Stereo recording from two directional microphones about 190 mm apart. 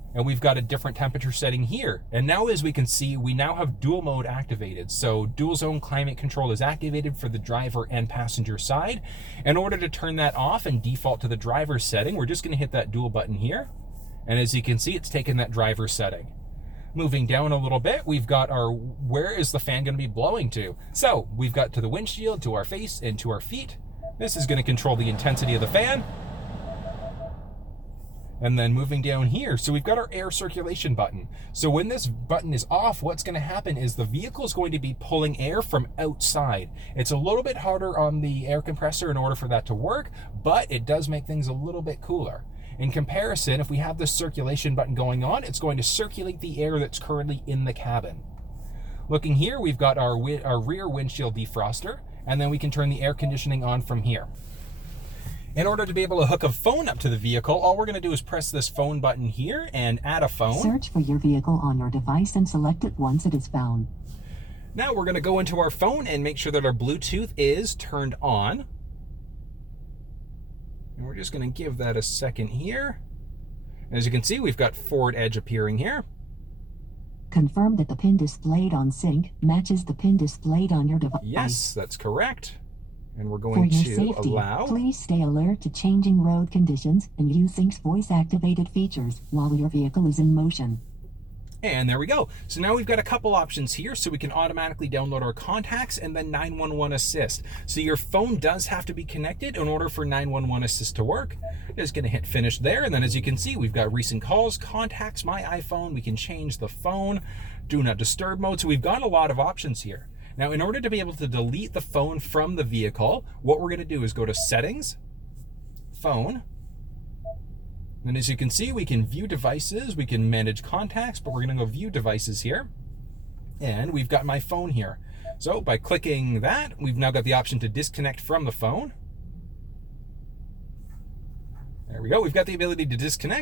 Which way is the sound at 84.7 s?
15° left (ahead or behind).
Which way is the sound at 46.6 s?
40° right (ahead or behind).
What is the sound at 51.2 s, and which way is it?
Speech, 40° right (ahead or behind).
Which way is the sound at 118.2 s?
45° right (ahead or behind).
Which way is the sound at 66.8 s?
40° right (ahead or behind).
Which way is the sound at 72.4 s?
45° right (ahead or behind).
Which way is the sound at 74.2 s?
45° right (ahead or behind).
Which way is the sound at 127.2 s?
45° right (ahead or behind).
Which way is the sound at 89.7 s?
15° left (ahead or behind).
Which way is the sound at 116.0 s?
45° right (ahead or behind).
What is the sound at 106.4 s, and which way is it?
Speech, 40° right (ahead or behind).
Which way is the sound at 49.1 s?
40° right (ahead or behind).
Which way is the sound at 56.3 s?
40° right (ahead or behind).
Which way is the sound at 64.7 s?
45° right (ahead or behind).